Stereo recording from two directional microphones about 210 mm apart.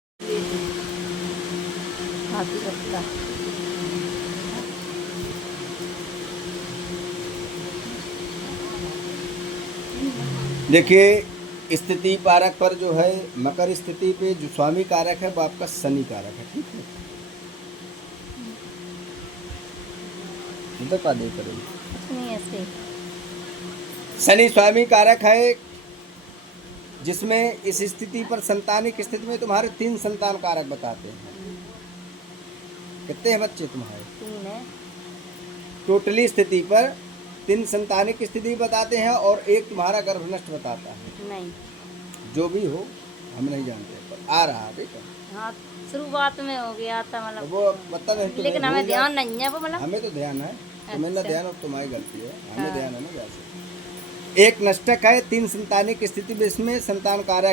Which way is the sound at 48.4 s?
5° left (ahead or behind).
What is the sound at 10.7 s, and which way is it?
Speech, 30° right (ahead or behind).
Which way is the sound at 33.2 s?
30° right (ahead or behind).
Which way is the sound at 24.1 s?
30° right (ahead or behind).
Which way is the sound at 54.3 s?
30° right (ahead or behind).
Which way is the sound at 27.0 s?
25° right (ahead or behind).